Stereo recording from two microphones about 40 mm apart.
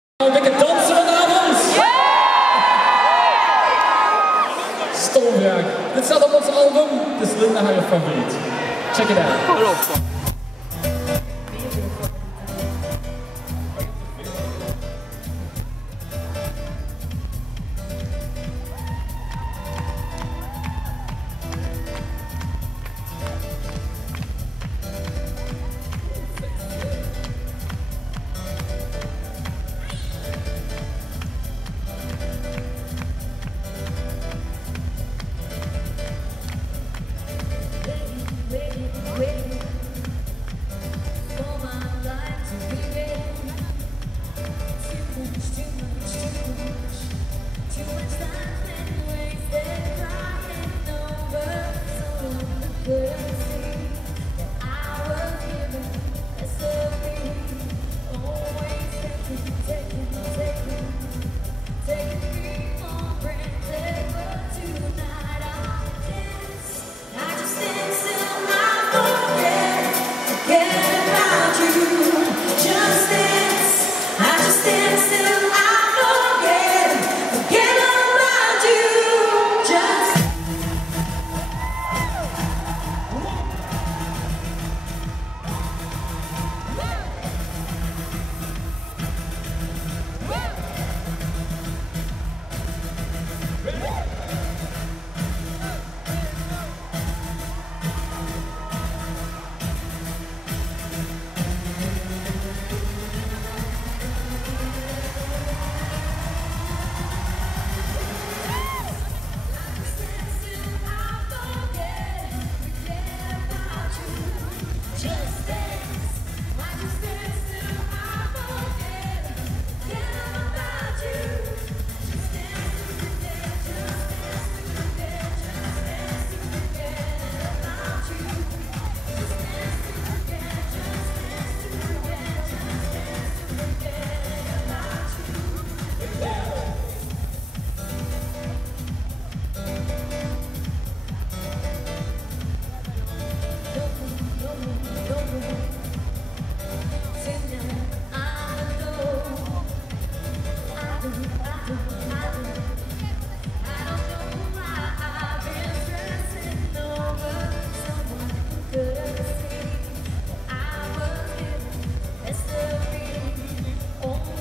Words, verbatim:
Lekker dansen vanavond! Stomwerk. Dit staat op ons album. Het is Linda haar favoriet. Check it out.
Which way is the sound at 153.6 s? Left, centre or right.
Centre.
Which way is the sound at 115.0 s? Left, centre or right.
Centre.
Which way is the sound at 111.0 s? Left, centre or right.
Centre.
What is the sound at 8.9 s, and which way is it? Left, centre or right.
Speech, centre.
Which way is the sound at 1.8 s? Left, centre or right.
Right.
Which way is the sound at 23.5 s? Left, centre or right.
Centre.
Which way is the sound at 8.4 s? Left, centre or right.
Centre.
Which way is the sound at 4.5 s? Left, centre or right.
Centre.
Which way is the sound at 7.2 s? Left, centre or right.
Centre.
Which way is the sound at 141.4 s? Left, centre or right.
Centre.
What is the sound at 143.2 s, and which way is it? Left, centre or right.
Music, centre.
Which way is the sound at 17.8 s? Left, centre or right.
Centre.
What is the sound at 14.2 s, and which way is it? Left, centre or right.
Music, centre.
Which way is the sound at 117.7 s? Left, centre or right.
Centre.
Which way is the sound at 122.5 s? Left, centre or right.
Centre.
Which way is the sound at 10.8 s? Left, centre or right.
Centre.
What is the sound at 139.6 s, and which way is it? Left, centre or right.
Music, centre.